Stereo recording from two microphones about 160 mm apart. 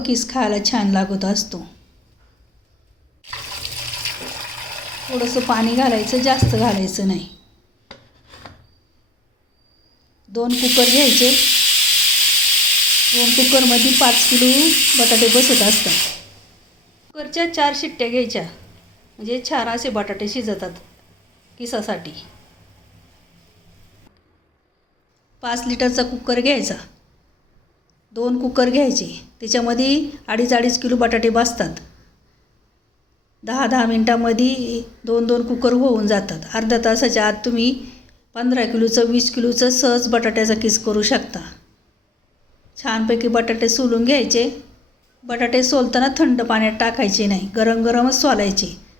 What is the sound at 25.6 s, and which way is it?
A woman's voice, 5° left (ahead or behind).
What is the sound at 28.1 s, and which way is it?
A woman's voice, 5° left (ahead or behind).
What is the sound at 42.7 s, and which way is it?
Speech, 10° left (ahead or behind).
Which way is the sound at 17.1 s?
5° left (ahead or behind).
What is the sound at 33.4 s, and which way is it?
Speech, 10° left (ahead or behind).